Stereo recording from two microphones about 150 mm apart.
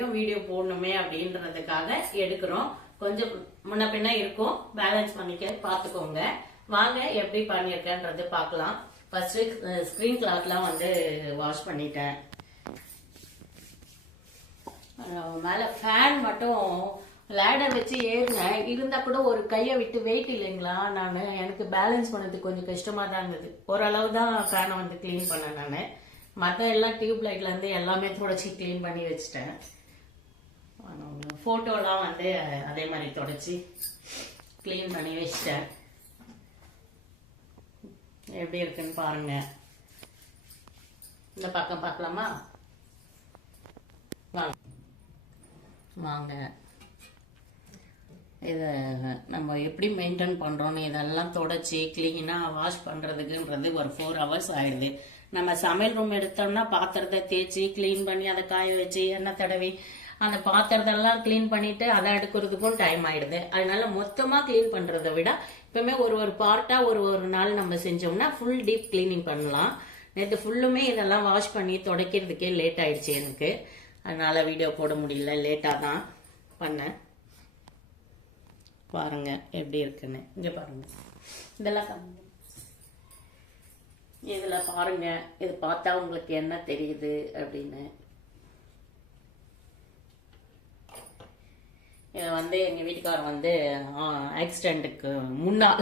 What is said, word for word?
Video போடணுமே அப்படின்றதுக்காக எடுக்கிறோம். கொஞ்சம் முன்ன பின்ன இருக்கும், பேலன்ஸ் பண்ணிக்க பாத்துக்கோங்க. வாங்க எப்படி பண்ணிருக்கேன்றது பாக்கலாம். ஃபர்ஸ்ட் ஸ்கிரீன் கிளாத்லாம் வந்து வாஷ் பண்ணிட்டேன். மேல ஃபேன் மட்டும் லேடர் வச்சு ஏறினேன். இருந்தா கூட ஒரு கையை விட்டு வெயிட் இல்லைங்களா, நான் எனக்கு பேலன்ஸ் பண்ணதுக்கு கொஞ்சம் கஷ்டமா தான் இருந்தது. ஓரளவு தான் ஃபேனை வந்து கிளீன் பண்ணேன். நான் மற்ற எல்லாம் டியூப் லைட்ல இருந்து எல்லாமே தொடச்சி கிளீன் பண்ணி வச்சுட்டேன். போட்டோலாம் வந்து அதே மாதிரி தொடச்சி கிளீன் பண்ணி வச்சுட்டேன். எப்படி இருக்குன்னு பாருங்க. இந்த பக்கம் பார்க்கலாமா? வாங்க வாங்க இதை நம்ம எப்படி மெயின்டைன் பண்ணுறோன்னு இதெல்லாம் தொடச்சி கிளீனாக வாஷ் பண்ணுறதுக்குன்றது ஒரு ஃபோர் ஹவர்ஸ் ஆயிடுது. நம்ம சமையல் ரூம் எடுத்தோம்னா பாத்திரத்தை தேய்ச்சி கிளீன் பண்ணி அதை காய வச்சு எண்ணெய் தடவி அந்த பாத்திரத்தெல்லாம் கிளீன் பண்ணிட்டு அதை எடுக்கிறதுக்கும் டைம் ஆயிடுது. அதனால மொத்தமாக கிளீன் பண்ணுறதை விட இப்பவுமே ஒரு ஒரு பார்ட்டாக ஒரு ஒரு நாள் நம்ம செஞ்சோம்னா ஃபுல் டீப் கிளீனிங் பண்ணலாம். நேற்று ஃபுல்லுமே இதெல்லாம் வாஷ் பண்ணி துடைக்கிறதுக்கே லேட் ஆயிடுச்சு எனக்கு. அதனால வீடியோ போட முடியல, லேட்டாக தான் பண்ணேன். பாருங்க எப்படி இருக்குன்னு. இங்க பாருங்க, இதெல்லாம் இதுல பாருங்க. இது பார்த்தா உங்களுக்கு என்ன தெரியுது அப்படின்னு. இதை வந்து எங்க வீட்டுக்காரர் வந்து ஆக்சிடென்ட்டுக்கு முன்னாள்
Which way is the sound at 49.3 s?
60° left (ahead or behind).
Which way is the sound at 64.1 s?
85° left.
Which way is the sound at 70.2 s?
75° left (ahead or behind).